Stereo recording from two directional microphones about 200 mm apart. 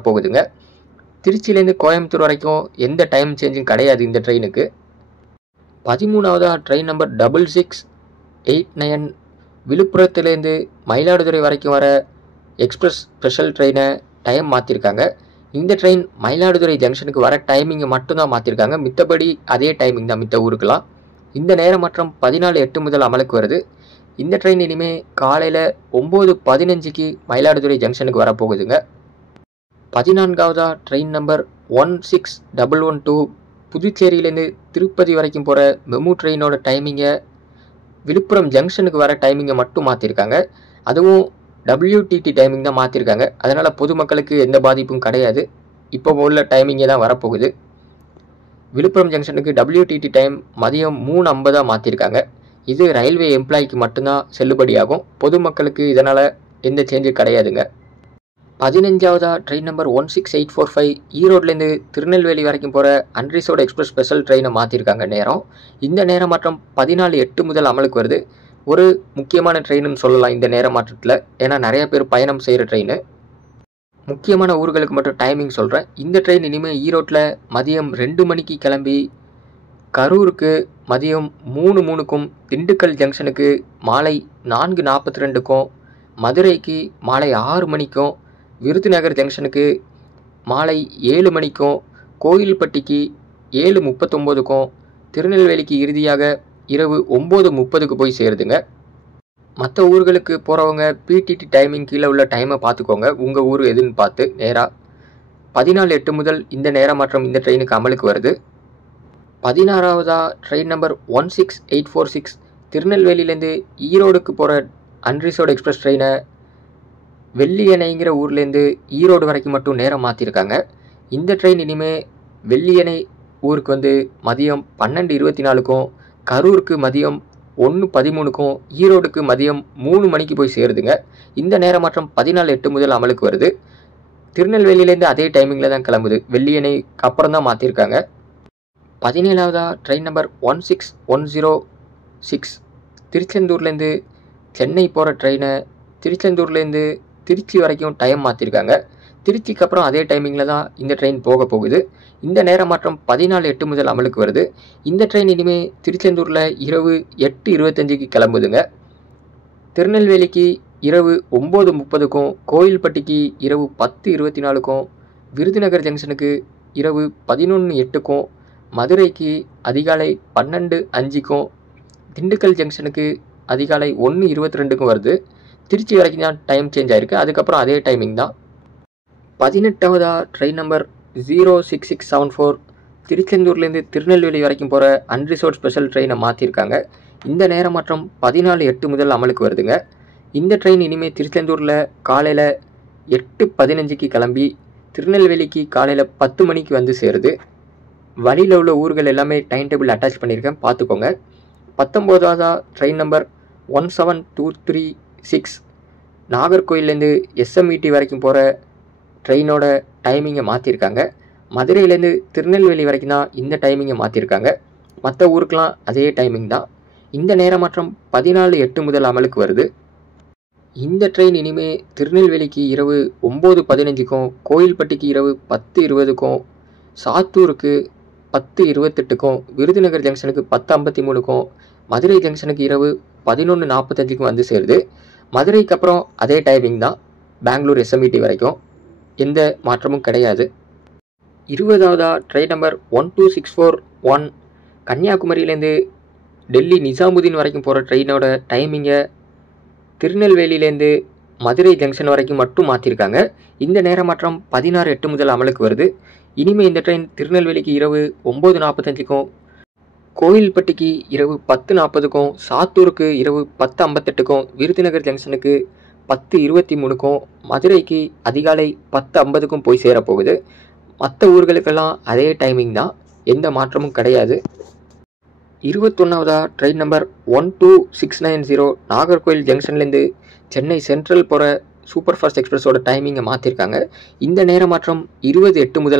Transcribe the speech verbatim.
போகுதுங்க. திருச்சியிலேருந்து கோயம்புத்தூர் வரைக்கும் எந்த டைம் சேஞ்சும் கிடையாது இந்த ட்ரெயினுக்கு. பதிமூணாவதாக train number double six eight nine விழுப்புரத்துலேருந்து Mayiladuthurai வரைக்கும் வர எக்ஸ்பிரஸ் ஸ்பெஷல் ட்ரெயினை டைம் மாற்றிருக்காங்க. இந்த ட்ரெயின் மயிலாடுதுறை ஜங்ஷனுக்கு வர டைமிங்கை மட்டும்தான் மாற்றிருக்காங்க. மித்தபடி அதே டைமிங் தான் மித்த ஊருக்கெலாம். இந்த நேரம் மற்றும் பதினாலு எட்டு முதல் அமலுக்கு வருது. இந்த ட்ரெயின் இனிமேல் காலையில் ஒம்பது பதினஞ்சுக்கு Mayiladuthurai ஜங்ஷனுக்கு வரப்போகுதுங்க. பதினான்காவதாக train number one six double one two புதுச்சேரியிலேருந்து Tirupati வரைக்கும் போகிற மெமு ட்ரெயினோட டைமிங்கை விழுப்புரம் ஜங்ஷனுக்கு வர டைமிங்கை மட்டும் மாற்றிருக்காங்க. அதுவும் டபிள்யூடிடி டைமிங் தான் மாற்றிருக்காங்க. அதனால் பொதுமக்களுக்கு எந்த பாதிப்பும் கிடையாது. இப்போ உள்ள டைமிங்கே தான் வரப்போகுது. விழுப்புரம் ஜங்ஷனுக்கு டபிள்யூடிடி டைம் மதியம் மூணு ஐம்பதாக மாற்றிருக்காங்க. இது ரயில்வே எம்ப்ளாய்க்கு மட்டும்தான் செல்லுபடியாகும். பொதுமக்களுக்கு இதனால் எந்த சேஞ்சும் கிடையாதுங்க. பதினஞ்சாவதாக train number one six eight four five ஈரோட்லேருந்து Tirunelveli வரைக்கும் போகிற அன்ரிசர்வ்டு எக்ஸ்பிரஸ் ஸ்பெஷல் ட்ரெயினை மாற்றிருக்காங்க நேரம். இந்த நேரம் மாற்றம் பதினாலு எட்டு முதல் அமலுக்கு வருது. ஒரு முக்கியமான ட்ரெயின்னு சொல்லலாம் இந்த நேர மாற்றத்தில். ஏன்னா நிறைய பேர் பயணம் செய்கிற ட்ரெயின். முக்கியமான ஊர்களுக்கு மட்டும் டைமிங் சொல்கிறேன். இந்த ட்ரெயின் இனிமேல் ஈரோட்டில் மதியம் ரெண்டு மணிக்கு கிளம்பி கரூருக்கு மதியம் மூணு மூணுக்கும் திண்டுக்கல் ஜங்ஷனுக்கு மாலை நான்கு நாற்பத்தி ரெண்டுக்கும் மதுரைக்கு மாலை ஆறு மணிக்கும் விருதுநகர் ஜங்ஷனுக்கு மாலை ஏழு மணிக்கும் கோயில்பட்டிக்கு ஏழு முப்பத்தொம்போதுக்கும் திருநெல்வேலிக்கு இறுதியாக இரவு ஒம்பது முப்பதுக்கு போய் சேருதுங்க. மற்ற ஊர்களுக்கு போகிறவங்க பிடிடி டைமிங் கீழே உள்ள டைமை பார்த்துக்கோங்க. உங்கள் ஊர் எதுன்னு பார்த்து நேராக பதினாலு எட்டு முதல் இந்த நேரம் மாற்றம் இந்த ட்ரெயினுக்கு அமலுக்கு வருது. பதினாறாவதாக train number one six eight four six திருநெல்வேலியிலேருந்து ஈரோடுக்கு போகிற அன்ரிசர்வ்டு எக்ஸ்பிரஸ் ட்ரெயினை வெள்ளியணைங்கிற ஊர்லேருந்து ஈரோடு வரைக்கும் மட்டும் நேரம் மாற்றிருக்காங்க. இந்த ட்ரெயின் இனிமேல் வெள்ளியணை ஊருக்கு வந்து மதியம் பன்னெண்டு இருபத்தி நாலுக்கும் கரூருக்கு மதியம் ஒன்று பதிமூணுக்கும் ஈரோடுக்கு மதியம் மூணு மணிக்கு போய் சேருதுங்க. இந்த நேரம் மாற்றம் பதினாலு எட்டு முதல் அமலுக்கு வருது. திருநெல்வேலியிலேருந்து அதே டைமிங்கில் தான் கிளம்புது. வெள்ளியணைக்கு அப்புறம் தான் மாற்றிருக்காங்க. பதினேழாவதாக train number one six one zero six திருச்செந்தூர்லேருந்து Chennai போகிற ட்ரெயினை திருச்செந்தூர்லேருந்து திருச்சி வரைக்கும் டைம் மாற்றிருக்காங்க. திருச்சிக்கு அப்புறம் அதே டைமிங்கில் தான் இந்த ட்ரெயின் போக போகுது. இந்த நேரம் மாற்றம் பதினாலு எட்டு முதல் அமலுக்கு வருது. இந்த ட்ரெயின் இனிமேல் திருச்செந்தூரில் இரவு எட்டு இருபத்தஞ்சுக்கு கிளம்புதுங்க. திருநெல்வேலிக்கு இரவு ஒம்பது முப்பதுக்கும் கோயில்பட்டிக்கு இரவு பத்து இருபத்தி நாலுக்கும் விருதுநகர் ஜங்ஷனுக்கு இரவு பதினொன்று எட்டுக்கும் மதுரைக்கு அதிகாலை பன்னெண்டு அஞ்சுக்கும் திண்டுக்கல் ஜங்ஷனுக்கு அதிகாலை ஒன்று இருபத்தி ரெண்டுக்கும் வருது. திருச்சி வரைக்கும் தான் டைம் சேஞ்ச் ஆகிருக்கு. அதுக்கப்புறம் அதே டைமிங் தான். பதினெட்டாவதாக train number zero six six seven four திருச்செந்தூர்லேருந்து Tirunelveli வரைக்கும் போகிற அன்ரிசர்வ்டு ஸ்பெஷல் ட்ரெயினை மாற்றிருக்காங்க. இந்த நேரம் மாற்றம் பதினாலு எட்டு முதல் அமலுக்கு வருதுங்க. இந்த ட்ரெயின் இனிமேல் திருச்செந்தூரில் காலையில் எட்டு பதினஞ்சுக்கு கிளம்பி திருநெல்வேலிக்கு காலையில் பத்து மணிக்கு வந்து சேருது. வழியில் உள்ள ஊர்கள் எல்லாமே டைம் டேபிள் அட்டாச் பண்ணியிருக்கேன், பார்த்துக்கோங்க. பத்தொம்போதாவதாக train number one seven two three six நாகர்கோயிலேருந்து எஸ்எம்இடி வரைக்கும் போகிற ட்ரெயினோட டைமிங்கை மாற்றிருக்காங்க. மதுரையிலேருந்து திருநெல்வேலி வரைக்கும் தான் இந்த டைமிங்கை மாற்றிருக்காங்க. மற்ற ஊருக்கெலாம் அதே டைமிங் தான். இந்த நேரம் மாற்றம் பதினாலு எட்டு முதல் அமலுக்கு வருது. இந்த ட்ரெயின் இனிமேல் திருநெல்வேலிக்கு இரவு ஒம்பது பதினஞ்சுக்கும் கோயில்பட்டிக்கு இரவு பத்து இருபதுக்கும் சாத்தூருக்கு பத்து இருபத்தெட்டுக்கும் விருதுநகர் ஜங்ஷனுக்கு பத்து ஐம்பத்தி மூணுக்கும் மதுரை ஜங்ஷனுக்கு இரவு பதினொன்று நாற்பத்தஞ்சுக்கும் வந்து சேருது. மதுரைக்கு அப்புறம் அதே டைமிங் தான். பெங்களூர் எஸ்எம்இடி வரைக்கும் எந்த மாற்றமும் கிடையாது. இருபதாவதாக train number one two six four one கன்னியாகுமரியிலேருந்து Delhi Nizamuddin வரைக்கும் போகிற ட்ரெயினோட டைமிங்கை திருநெல்வேலியிலேருந்து மதுரை ஜங்ஷன் வரைக்கும் மட்டும் மாற்றிருக்காங்க. இந்த நேர மாற்றம் பதினாறு எட்டு முதல் அமலுக்கு வருது. இனிமேல் இந்த ட்ரெயின் திருநெல்வேலிக்கு இரவு ஒம்பது நாற்பத்தஞ்சுக்கும் கோயில்பட்டிக்கு இரவு பத்து நாற்பதுக்கும் சாத்தூருக்கு இரவு பத்து ஐம்பத்தெட்டுக்கும் விருதுநகர் ஜங்ஷனுக்கு பத்து இருபத்தி மூணுக்கும் மதுரைக்கு அதிகாலை பத்து ஐம்பதுக்கும் போய் சேரப்போகுது. மற்ற ஊர்களுக்கெல்லாம் அதே டைமிங் தான், எந்த மாற்றமும் கிடையாது. இருபத்தொன்னாவதாக train number one two six nine zero Nagercoil ஜங்ஷன்லேருந்து Chennai central போகிற சூப்பர் ஃபாஸ்ட் எக்ஸ்பிரஸோட டைமிங்கை மாற்றிருக்காங்க. இந்த நேர மாற்றம் இருபது எட்டு முதல்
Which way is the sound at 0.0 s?
20° right (ahead or behind).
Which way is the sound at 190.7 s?
10° right (ahead or behind).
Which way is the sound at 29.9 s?
20° right (ahead or behind).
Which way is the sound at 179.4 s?
15° right (ahead or behind).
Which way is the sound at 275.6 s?
10° right (ahead or behind).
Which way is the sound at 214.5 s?
15° right (ahead or behind).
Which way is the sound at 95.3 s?
15° right (ahead or behind).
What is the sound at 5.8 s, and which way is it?
Speech, 20° right (ahead or behind).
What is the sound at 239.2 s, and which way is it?
A man's voice, 20° right (ahead or behind).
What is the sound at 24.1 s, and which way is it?
Speech, 15° right (ahead or behind).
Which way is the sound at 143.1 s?
15° right (ahead or behind).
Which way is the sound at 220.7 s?
20° right (ahead or behind).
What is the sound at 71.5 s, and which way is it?
A man's voice, 15° right (ahead or behind).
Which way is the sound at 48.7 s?
20° right (ahead or behind).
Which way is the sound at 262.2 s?
5° right (ahead or behind).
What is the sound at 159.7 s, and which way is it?
Speech, 15° right (ahead or behind).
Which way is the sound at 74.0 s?
15° right (ahead or behind).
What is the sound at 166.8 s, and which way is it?
Speech, 15° right (ahead or behind).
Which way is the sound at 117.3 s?
15° right (ahead or behind).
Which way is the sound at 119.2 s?
10° right (ahead or behind).